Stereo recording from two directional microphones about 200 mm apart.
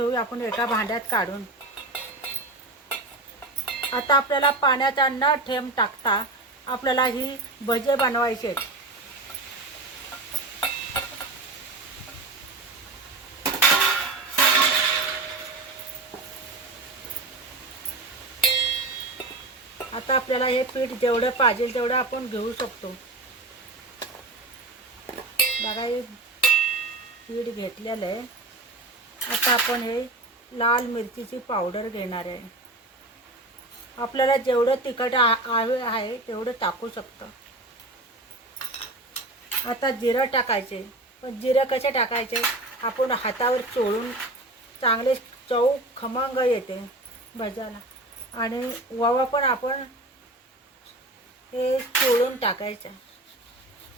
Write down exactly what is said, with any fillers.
आपण एका भांड्यात काढून. आता आपल्याला पाण्याचा न थेंब टाकता आपल्याला ही भजे बनवायचे आहेत. आता आपल्याला हे पीठ जेवढं पाहिजे तेवढं आपण घेऊ शकतो. बघा हे पीठ घेतलेलं आहे. आता आपण हे लाल मिरचीची पावडर घेणार आहे. आपल्याला जेवढं तिखट हवे आहे तेवढं टाकू शकतो. आता जिरं टाकायचे. पण जिरं कसे टाकायचे आपण हातावर चोळून चांगले चव खमंग येते भज्याला. आणि ओवा पण आपण हे चोळून टाकायचा.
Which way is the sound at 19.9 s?
25° left (ahead or behind).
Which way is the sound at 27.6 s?
20° left (ahead or behind).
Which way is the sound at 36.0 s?
25° left (ahead or behind).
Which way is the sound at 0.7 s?
15° left (ahead or behind).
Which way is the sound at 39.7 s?
20° left (ahead or behind).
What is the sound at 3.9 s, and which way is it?
Speech, 20° left (ahead or behind).